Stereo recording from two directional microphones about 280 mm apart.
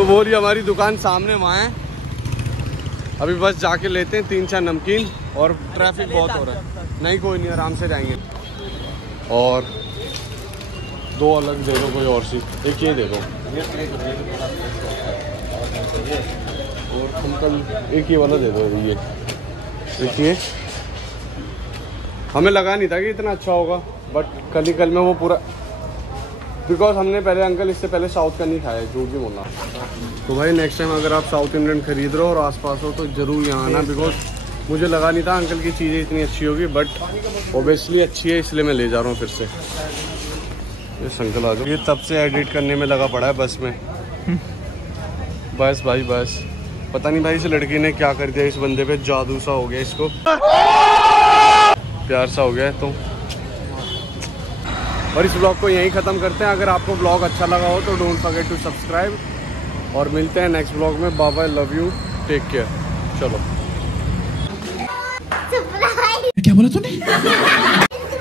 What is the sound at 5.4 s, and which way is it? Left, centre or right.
Speech, right.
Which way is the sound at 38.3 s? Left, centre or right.
Centre.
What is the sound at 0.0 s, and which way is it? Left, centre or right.
Speech, centre.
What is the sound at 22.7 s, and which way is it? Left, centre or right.
Speech, centre.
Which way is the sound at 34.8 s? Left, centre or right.
Centre.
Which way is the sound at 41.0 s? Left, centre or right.
Centre.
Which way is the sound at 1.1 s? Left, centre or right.
Right.